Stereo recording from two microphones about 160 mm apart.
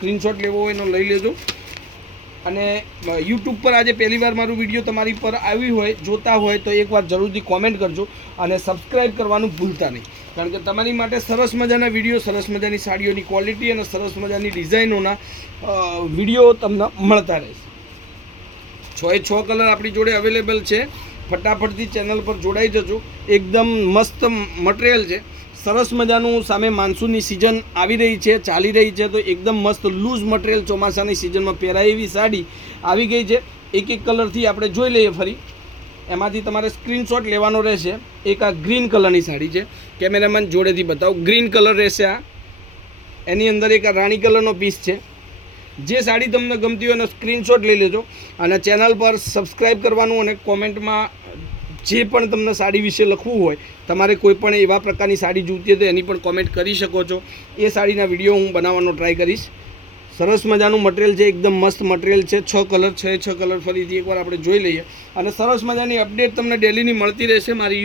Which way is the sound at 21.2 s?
65° right (ahead or behind).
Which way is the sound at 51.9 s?
70° right (ahead or behind).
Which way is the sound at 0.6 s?
90° right.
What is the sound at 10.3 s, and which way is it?
A man's voice, 75° right (ahead or behind).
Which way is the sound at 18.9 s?
70° right (ahead or behind).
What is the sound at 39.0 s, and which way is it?
A man's voice, 50° right (ahead or behind).